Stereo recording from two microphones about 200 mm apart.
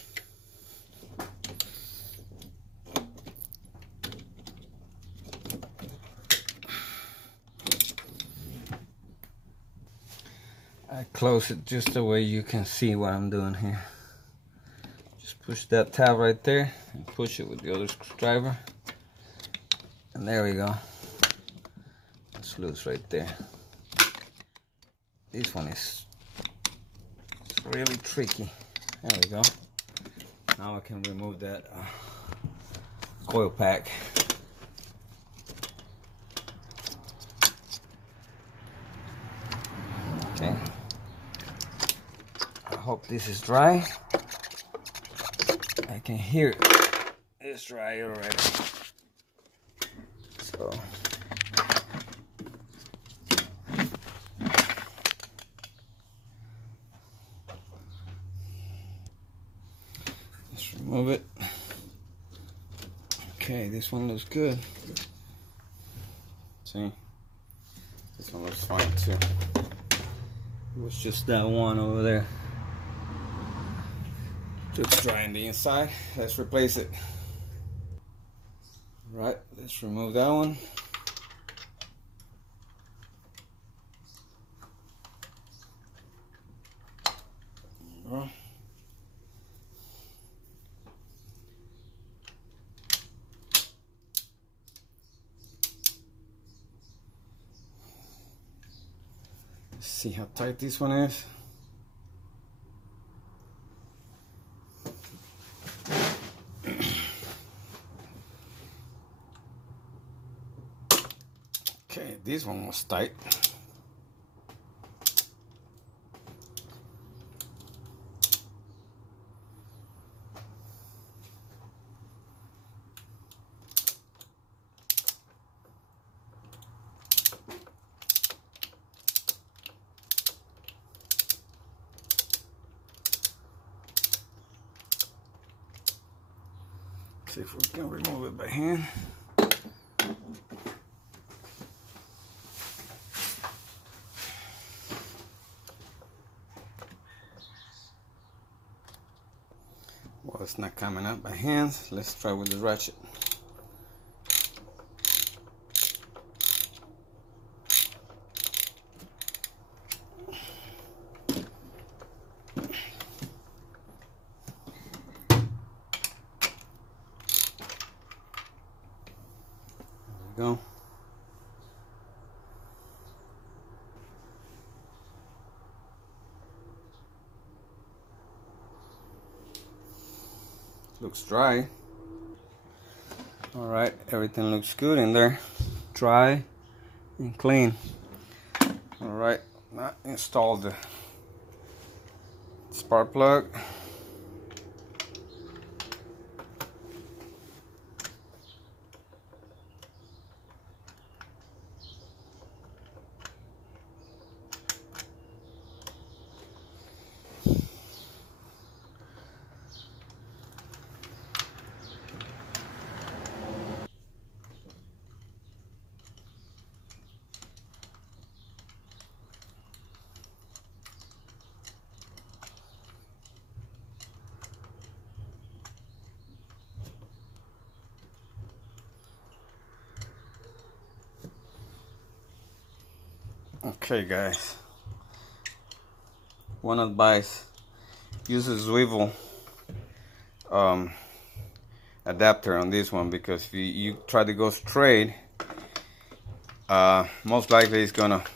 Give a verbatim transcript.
I close it just the way you can see what I'm doing here. Just push that tab right there and push it with the other screwdriver. And there we go. It's loose right there. This one is really tricky. There we go. Now I can remove that uh, coil pack. Okay. I hope this is dry. I can hear it. It's dry already. So let's remove it. Okay, this one looks good. See, this one looks fine too. It was just that one over there. It's dry on the inside. Let's replace it. Right, let's remove that one. Well, let's see how tight this one is. Okay, this one was tight. See if we can remove it by hand. Well, it's not coming up by hand. Let's try with the ratchet. Go. Looks dry. All right, everything looks good in there, dry and clean. All right, now install the spark plug. Okay guys, one advice, use a swivel um, adapter on this one, because if you, you try to go straight, uh, most likely it's gonna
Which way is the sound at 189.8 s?
10° right (ahead or behind).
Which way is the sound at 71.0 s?
35° right (ahead or behind).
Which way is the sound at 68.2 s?
30° right (ahead or behind).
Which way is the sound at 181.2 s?
20° right (ahead or behind).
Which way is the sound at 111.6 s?
15° right (ahead or behind).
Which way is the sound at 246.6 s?
Centre (ahead or behind).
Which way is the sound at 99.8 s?
20° right (ahead or behind).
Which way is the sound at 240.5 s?
5° left (ahead or behind).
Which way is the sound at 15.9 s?
5° left (ahead or behind).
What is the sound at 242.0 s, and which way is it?
Speech, 5° left (ahead or behind).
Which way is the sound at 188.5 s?
5° right (ahead or behind).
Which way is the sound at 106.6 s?
45° right (ahead or behind).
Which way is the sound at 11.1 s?
5° left (ahead or behind).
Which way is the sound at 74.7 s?
35° right (ahead or behind).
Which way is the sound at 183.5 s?
15° right (ahead or behind).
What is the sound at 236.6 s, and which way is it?
Speech, 25° left (ahead or behind).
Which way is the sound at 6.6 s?
55° right (ahead or behind).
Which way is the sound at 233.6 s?
10° right (ahead or behind).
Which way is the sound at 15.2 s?
5° left (ahead or behind).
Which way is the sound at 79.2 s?
30° right (ahead or behind).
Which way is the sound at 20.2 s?
5° left (ahead or behind).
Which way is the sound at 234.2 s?
10° left (ahead or behind).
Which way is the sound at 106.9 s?
25° right (ahead or behind).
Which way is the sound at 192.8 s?
5° right (ahead or behind).